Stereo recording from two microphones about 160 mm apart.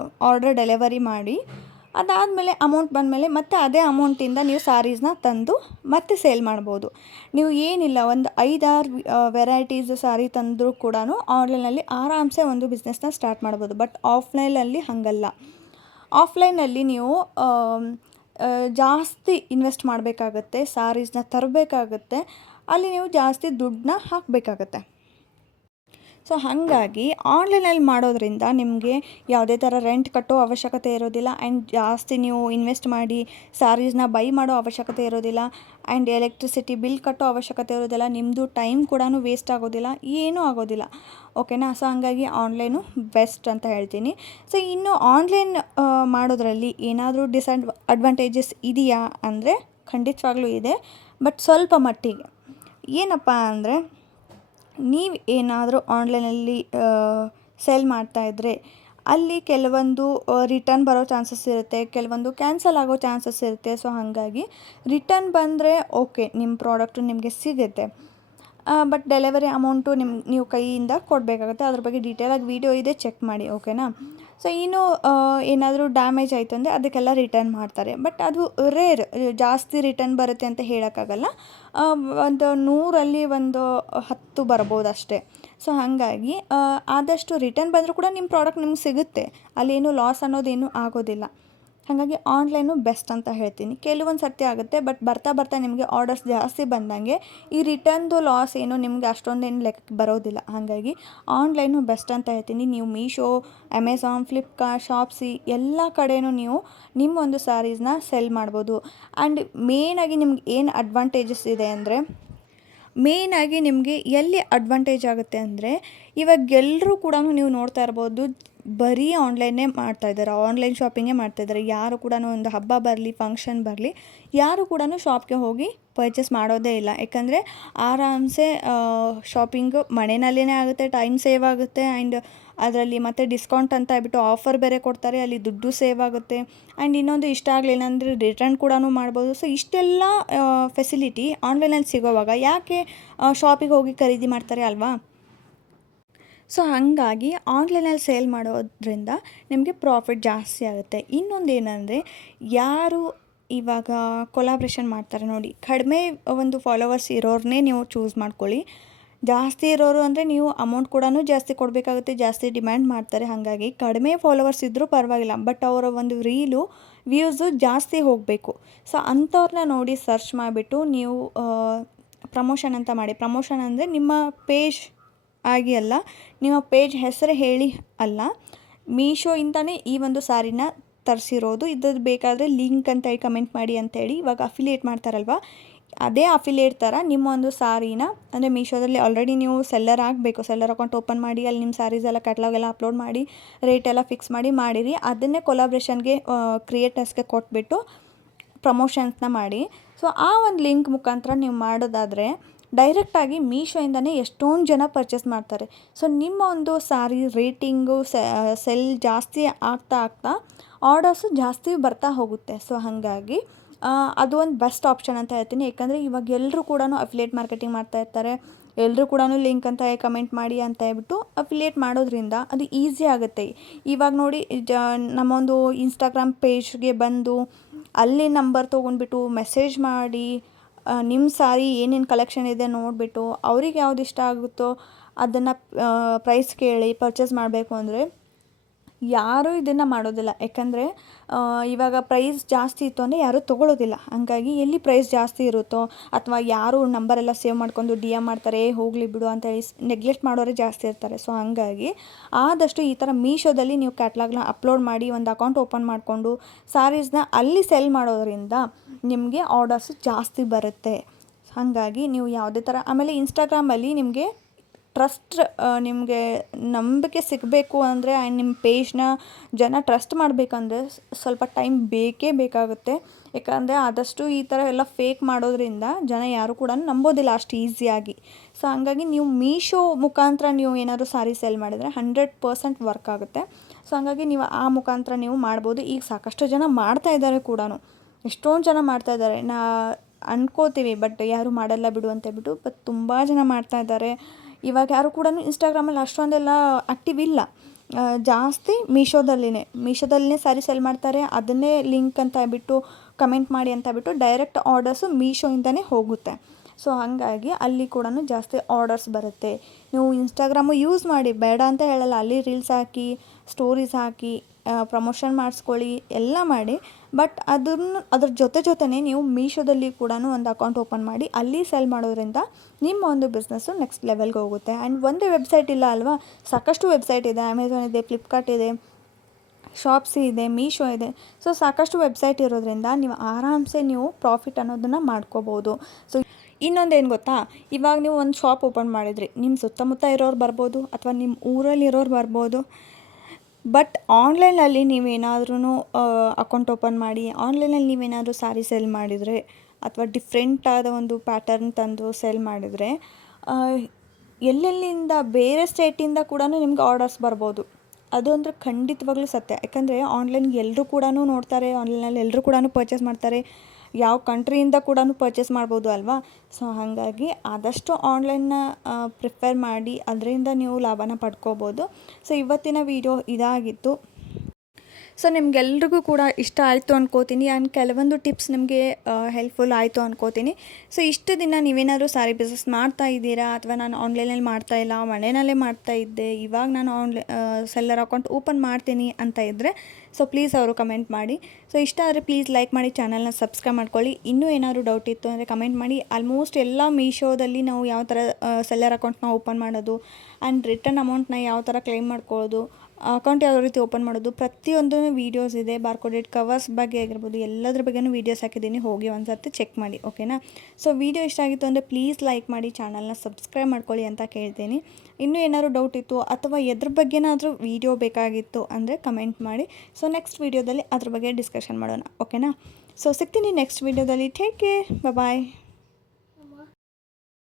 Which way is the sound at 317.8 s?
25° left (ahead or behind).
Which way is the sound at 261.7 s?
40° left (ahead or behind).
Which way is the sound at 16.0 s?
35° left (ahead or behind).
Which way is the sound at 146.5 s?
60° left (ahead or behind).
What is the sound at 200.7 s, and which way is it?
Speech, 20° left (ahead or behind).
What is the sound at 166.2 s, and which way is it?
Speech, 50° left (ahead or behind).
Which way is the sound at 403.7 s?
55° left (ahead or behind).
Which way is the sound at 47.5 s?
45° left (ahead or behind).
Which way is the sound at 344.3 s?
45° left (ahead or behind).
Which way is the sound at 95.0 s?
40° left (ahead or behind).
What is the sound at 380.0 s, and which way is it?
A woman's voice, 60° left (ahead or behind).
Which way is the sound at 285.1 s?
40° left (ahead or behind).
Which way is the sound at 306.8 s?
30° left (ahead or behind).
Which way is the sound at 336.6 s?
45° left (ahead or behind).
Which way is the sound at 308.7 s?
30° left (ahead or behind).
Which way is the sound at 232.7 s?
25° left (ahead or behind).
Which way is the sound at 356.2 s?
35° left (ahead or behind).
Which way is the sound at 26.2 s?
40° left (ahead or behind).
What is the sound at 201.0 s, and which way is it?
A woman's voice, 35° left (ahead or behind).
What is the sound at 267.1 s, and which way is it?
A woman's voice, 40° left (ahead or behind).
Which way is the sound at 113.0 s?
55° left (ahead or behind).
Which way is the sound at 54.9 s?
45° left (ahead or behind).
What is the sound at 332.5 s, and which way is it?
Speech, 40° left (ahead or behind).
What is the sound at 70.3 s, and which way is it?
A woman's voice, 40° left (ahead or behind).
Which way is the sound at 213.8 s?
35° left (ahead or behind).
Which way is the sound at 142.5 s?
50° left (ahead or behind).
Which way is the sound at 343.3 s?
50° left (ahead or behind).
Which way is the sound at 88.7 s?
50° left (ahead or behind).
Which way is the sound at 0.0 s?
45° left (ahead or behind).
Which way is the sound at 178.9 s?
40° left (ahead or behind).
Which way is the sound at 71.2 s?
40° left (ahead or behind).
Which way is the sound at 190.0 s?
45° left (ahead or behind).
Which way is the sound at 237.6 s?
40° left (ahead or behind).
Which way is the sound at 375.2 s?
45° left (ahead or behind).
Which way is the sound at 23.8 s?
40° left (ahead or behind).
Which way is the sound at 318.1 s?
40° left (ahead or behind).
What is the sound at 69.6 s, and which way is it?
Speech, 20° left (ahead or behind).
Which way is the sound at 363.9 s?
40° left (ahead or behind).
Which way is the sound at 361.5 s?
45° left (ahead or behind).